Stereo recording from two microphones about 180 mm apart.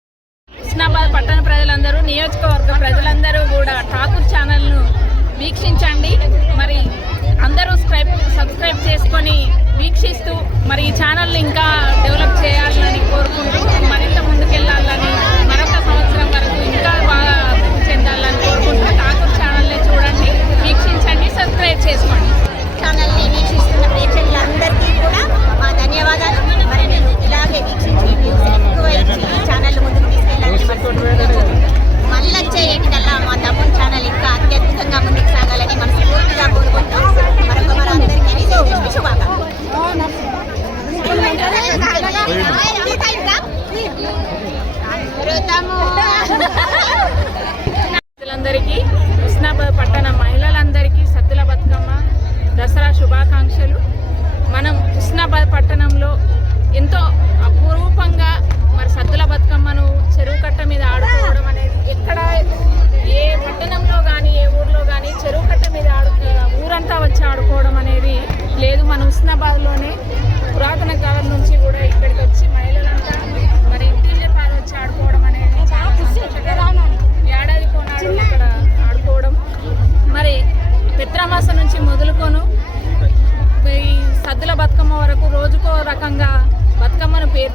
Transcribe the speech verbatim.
హుస్నాబాద్ పట్టణ ప్రజలందరూ, నియోజకవర్గ ప్రజలందరూ కూడా ఠాకూర్ ఛానల్ను వీక్షించండి. మరి అందరూ సబ్స్క్రైబ్ సబ్స్క్రైబ్ చేసుకొని వీక్షిస్తూ మరి ఈ ఛానల్ని ఇంకా డెవలప్ చేయాలని కోరుకుంటూ మరింత ముందుకెళ్ళాలని, మరొక సంవత్సరం వరకు ఇంకా బాగా చెందాలని కోరుకుంటూ ఠాకూర్ ఛానల్ని చూడండి, వీక్షించండి, సబ్స్క్రైబ్ చేసుకోండి. ఛానల్ని వీక్షిస్తున్న ప్రేక్షకులందరికీ కూడా మా ధన్యవాదాలు. మరి నేను ఇలాగే వీక్షించి ఎక్కువ ఛానల్ ముందుకు తీసుకెళ్ళాలని, మళ్ళీ వచ్చే ఏటికల్లా మా తమ్ముడు ఛానల్ ఇంకా అత్యద్భుతంగా ముందుకు సాగాలని మనస్ఫూర్తిగా కోరుకుంటూ మరొక మరందరికీ శుభాకాంక్షలు. ప్రజలందరికీ, హుస్నాబాద్ పట్టణ మహిళలందరికీ సద్దుల బతుకమ్మ దసరా శుభాకాంక్షలు. మనం హుస్నాబాద్ పట్టణంలో ఎంతో అపురూపంగా మరి సద్దుల బతుకమ్మను చెరువు కట్ట మీద ఆడుకోవడం అనేది ఎక్కడ ఏ పట్టణంలో కానీ ఏ ఊర్లో కానీ చెరువు కట్ట మీద ఆడు ఊరంతా వచ్చి ఆడుకోవడం అనేది లేదు. మన హుస్నాబాద్లోనే పురాతన కాలం నుంచి కూడా ఇక్కడికి వచ్చి మహిళలంతా మరి ఇంటిళ్ళ పాలు వచ్చి ఆడుకోవడం అనేది చాలా సంతోషకరం. ఏడాది కోనాడు ఇక్కడ ఆడుకోవడం, మరి పిత్రమాస నుంచి మొదలుకొను ఈ సద్దుల బతుకమ్మ వరకు రోజుకో రకంగా బతుకమ్మను పేరు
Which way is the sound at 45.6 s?
25° left (ahead or behind).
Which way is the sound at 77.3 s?
60° left (ahead or behind).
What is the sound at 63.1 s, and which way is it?
Music, 35° right (ahead or behind).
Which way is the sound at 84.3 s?
15° left (ahead or behind).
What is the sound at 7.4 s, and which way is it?
Speech, 5° left (ahead or behind).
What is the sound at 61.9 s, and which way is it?
Vehicle, 15° right (ahead or behind).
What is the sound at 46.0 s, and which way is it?
Music, 45° left (ahead or behind).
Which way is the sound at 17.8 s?
5° left (ahead or behind).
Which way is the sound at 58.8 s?
5° left (ahead or behind).